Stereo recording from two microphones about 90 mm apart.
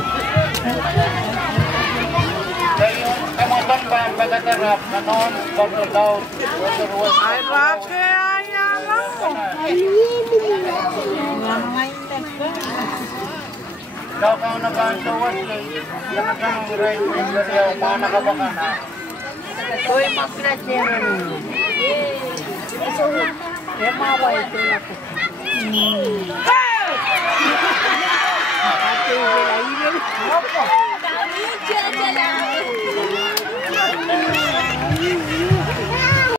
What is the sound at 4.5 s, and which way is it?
Speech, 10° left (ahead or behind).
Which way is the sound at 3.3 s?
Centre (ahead or behind).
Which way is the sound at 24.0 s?
10° right (ahead or behind).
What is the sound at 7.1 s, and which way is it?
A child's voice, 30° left (ahead or behind).